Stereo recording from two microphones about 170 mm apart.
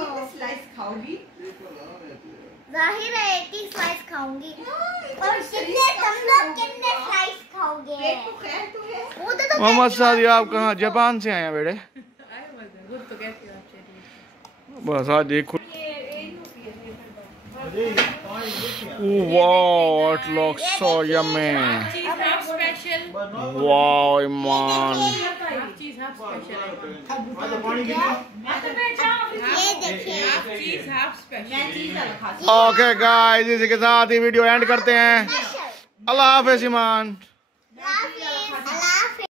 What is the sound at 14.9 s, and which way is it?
Speech, centre (ahead or behind).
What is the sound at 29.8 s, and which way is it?
A child's voice, 35° left (ahead or behind).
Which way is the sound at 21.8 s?
80° left.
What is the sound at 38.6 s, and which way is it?
Babbling, 20° left (ahead or behind).